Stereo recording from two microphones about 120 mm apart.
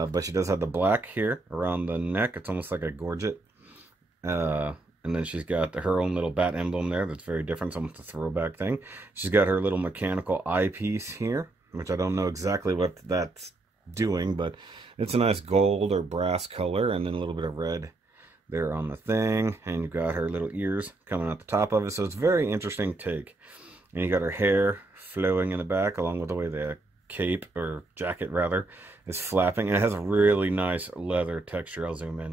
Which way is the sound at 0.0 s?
30° right (ahead or behind).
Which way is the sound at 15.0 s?
55° right (ahead or behind).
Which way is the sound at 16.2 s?
60° right (ahead or behind).